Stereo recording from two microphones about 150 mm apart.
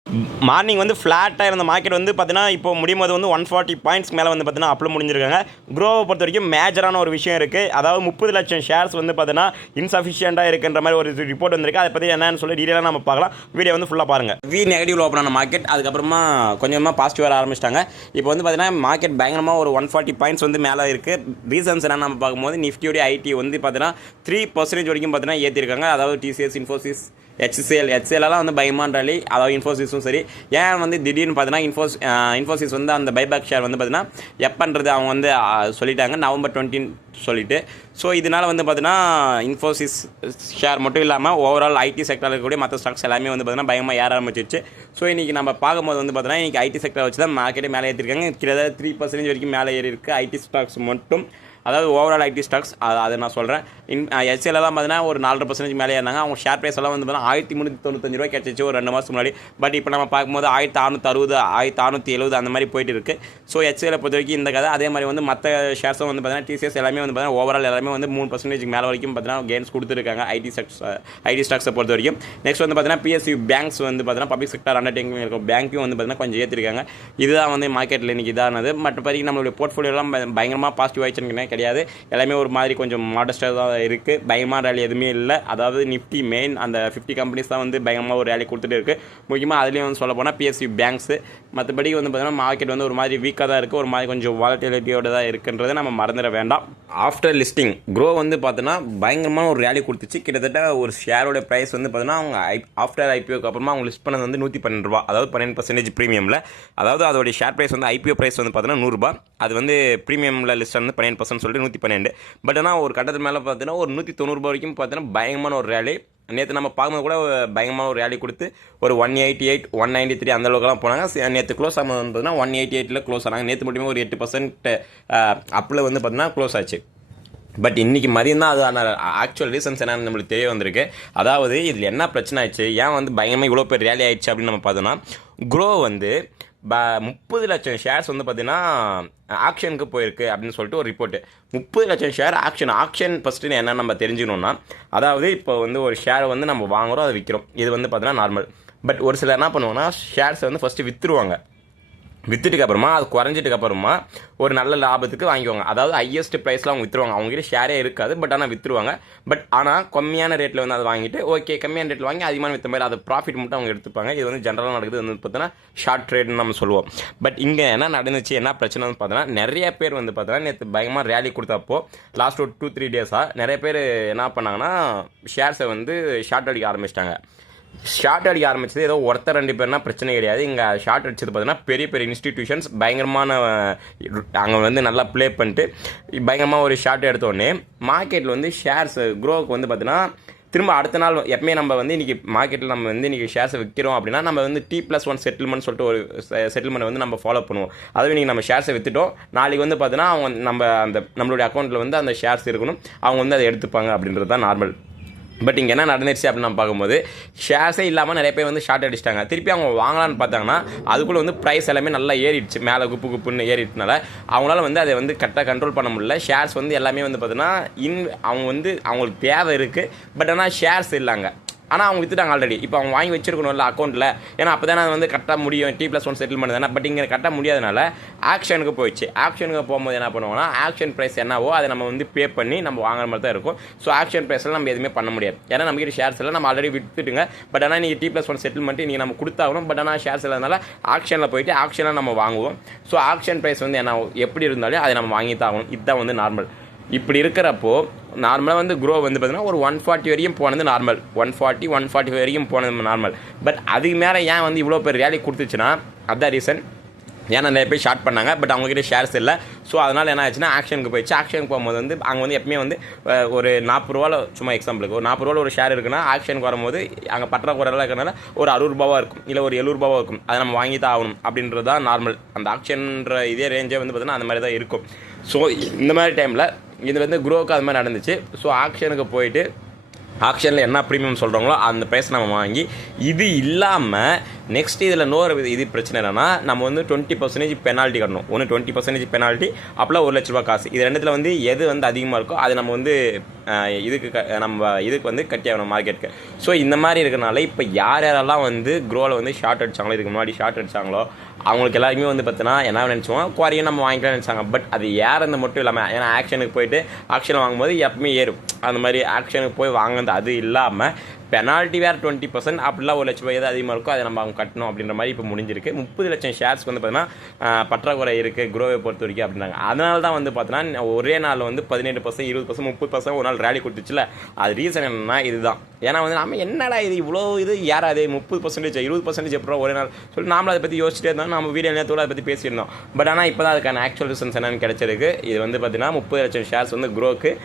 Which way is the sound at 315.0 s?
5° left (ahead or behind).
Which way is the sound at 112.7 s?
20° right (ahead or behind).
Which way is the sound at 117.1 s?
25° right (ahead or behind).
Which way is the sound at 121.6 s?
10° left (ahead or behind).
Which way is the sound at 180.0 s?
15° right (ahead or behind).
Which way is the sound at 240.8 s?
10° right (ahead or behind).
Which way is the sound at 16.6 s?
15° right (ahead or behind).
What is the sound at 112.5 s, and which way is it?
A man's voice, 40° right (ahead or behind).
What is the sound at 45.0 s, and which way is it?
A man's voice, 10° left (ahead or behind).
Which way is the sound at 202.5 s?
Centre (ahead or behind).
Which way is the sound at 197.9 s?
10° right (ahead or behind).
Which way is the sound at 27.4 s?
Centre (ahead or behind).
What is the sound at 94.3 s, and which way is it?
Speech, 20° right (ahead or behind).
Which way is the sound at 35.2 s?
5° right (ahead or behind).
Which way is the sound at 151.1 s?
30° right (ahead or behind).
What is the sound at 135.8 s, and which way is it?
Speech, 25° right (ahead or behind).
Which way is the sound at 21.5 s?
30° right (ahead or behind).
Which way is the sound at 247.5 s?
5° left (ahead or behind).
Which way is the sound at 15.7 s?
35° right (ahead or behind).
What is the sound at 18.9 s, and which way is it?
A man's voice, 25° right (ahead or behind).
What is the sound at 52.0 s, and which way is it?
A man's voice, 15° right (ahead or behind).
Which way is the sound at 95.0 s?
Centre (ahead or behind).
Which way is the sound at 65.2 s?
5° right (ahead or behind).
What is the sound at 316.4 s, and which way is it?
A man's voice, 10° right (ahead or behind).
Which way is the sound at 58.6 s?
5° right (ahead or behind).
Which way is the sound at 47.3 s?
Centre (ahead or behind).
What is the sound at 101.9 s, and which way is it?
Speech, 20° right (ahead or behind).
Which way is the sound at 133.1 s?
35° right (ahead or behind).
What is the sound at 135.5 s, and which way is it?
Speech, 45° right (ahead or behind).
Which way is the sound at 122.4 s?
Centre (ahead or behind).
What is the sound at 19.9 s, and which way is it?
A man's voice, 35° right (ahead or behind).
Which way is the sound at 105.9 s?
55° right (ahead or behind).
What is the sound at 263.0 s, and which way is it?
Speech, 15° right (ahead or behind).